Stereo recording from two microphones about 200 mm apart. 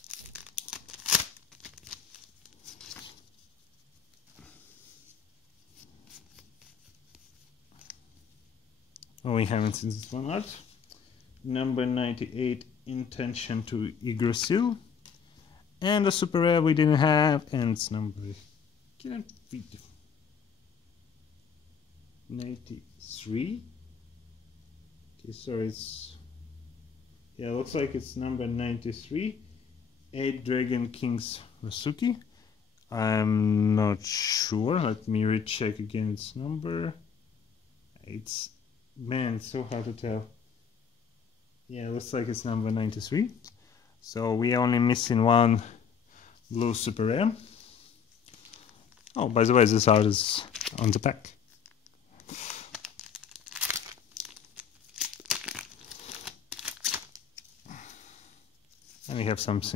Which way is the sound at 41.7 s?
30° left (ahead or behind).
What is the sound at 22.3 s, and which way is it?
Speech, 30° left (ahead or behind).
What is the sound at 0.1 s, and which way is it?
Tearing, 5° right (ahead or behind).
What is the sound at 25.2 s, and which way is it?
Speech, 25° left (ahead or behind).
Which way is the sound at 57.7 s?
35° left (ahead or behind).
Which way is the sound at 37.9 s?
25° left (ahead or behind).